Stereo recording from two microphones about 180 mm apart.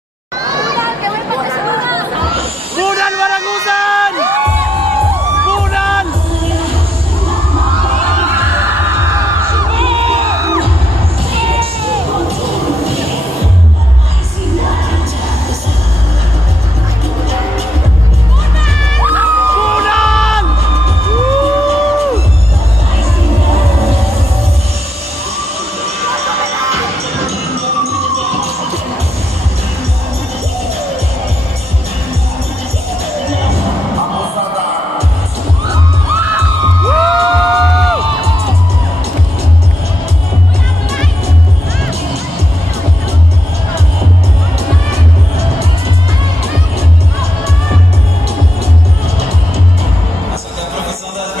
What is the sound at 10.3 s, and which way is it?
Music, 15° right (ahead or behind).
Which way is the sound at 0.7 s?
15° right (ahead or behind).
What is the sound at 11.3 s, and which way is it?
Music, 30° right (ahead or behind).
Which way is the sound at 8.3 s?
10° right (ahead or behind).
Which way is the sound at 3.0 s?
Centre (ahead or behind).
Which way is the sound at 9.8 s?
30° right (ahead or behind).